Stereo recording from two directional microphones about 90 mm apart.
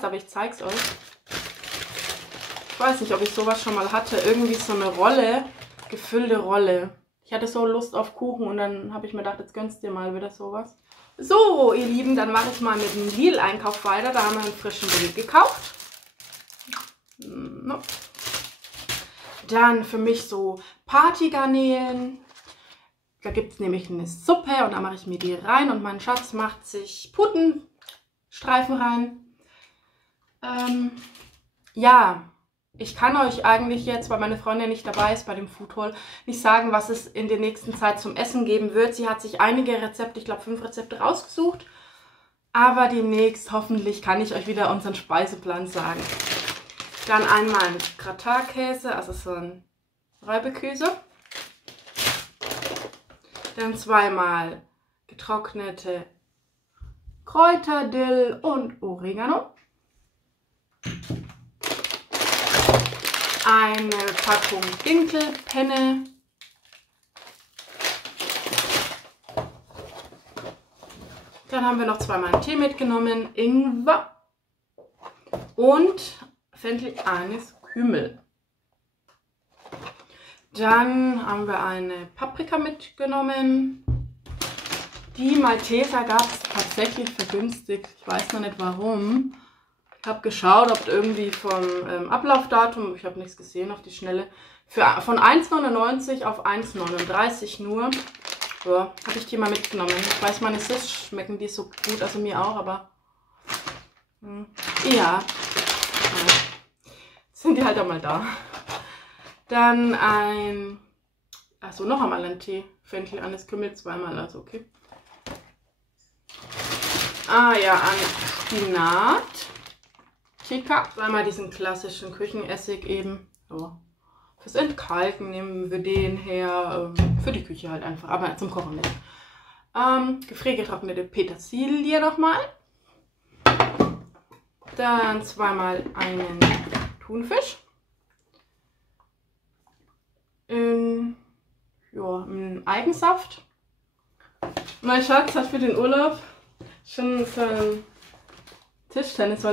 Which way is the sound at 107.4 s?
15° right (ahead or behind).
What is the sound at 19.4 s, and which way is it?
Speech, centre (ahead or behind).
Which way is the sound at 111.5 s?
15° left (ahead or behind).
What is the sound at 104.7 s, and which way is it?
Speech, 20° right (ahead or behind).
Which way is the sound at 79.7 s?
5° right (ahead or behind).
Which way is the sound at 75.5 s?
Centre (ahead or behind).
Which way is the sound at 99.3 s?
5° right (ahead or behind).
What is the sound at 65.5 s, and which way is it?
Speech, centre (ahead or behind).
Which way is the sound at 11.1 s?
10° right (ahead or behind).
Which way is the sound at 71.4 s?
5° right (ahead or behind).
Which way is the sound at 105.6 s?
5° left (ahead or behind).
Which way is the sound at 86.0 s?
25° right (ahead or behind).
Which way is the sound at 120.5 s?
10° left (ahead or behind).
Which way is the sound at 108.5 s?
Centre (ahead or behind).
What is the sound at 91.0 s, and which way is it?
Speech, 15° right (ahead or behind).